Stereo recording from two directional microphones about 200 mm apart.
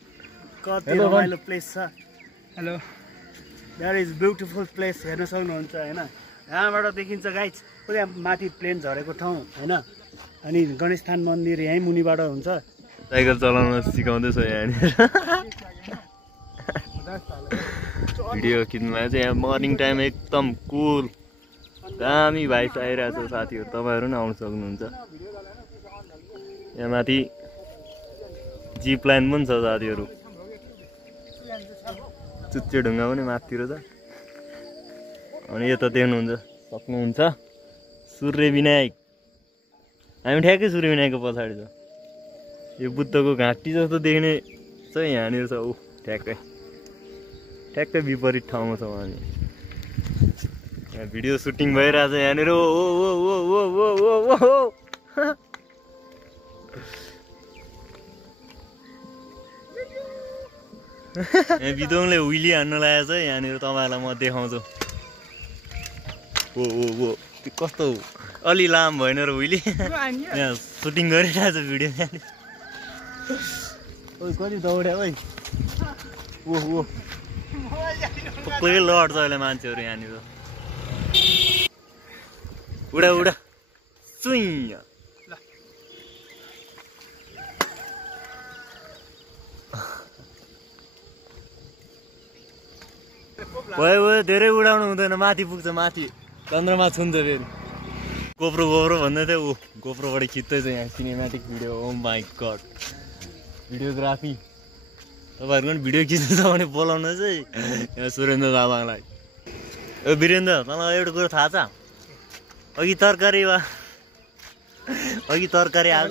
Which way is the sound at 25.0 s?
20° left (ahead or behind).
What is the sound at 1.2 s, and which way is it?
A man's voice, 60° left (ahead or behind).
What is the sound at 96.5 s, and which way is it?
Vehicle, 30° right (ahead or behind).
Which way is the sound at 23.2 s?
10° left (ahead or behind).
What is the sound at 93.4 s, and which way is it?
Speech, 10° left (ahead or behind).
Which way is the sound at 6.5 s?
5° right (ahead or behind).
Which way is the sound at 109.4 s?
45° right (ahead or behind).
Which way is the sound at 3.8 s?
70° left (ahead or behind).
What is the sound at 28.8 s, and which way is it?
Speech, 5° right (ahead or behind).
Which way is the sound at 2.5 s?
5° left (ahead or behind).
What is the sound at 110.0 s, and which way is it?
Speech, 5° right (ahead or behind).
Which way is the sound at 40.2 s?
5° right (ahead or behind).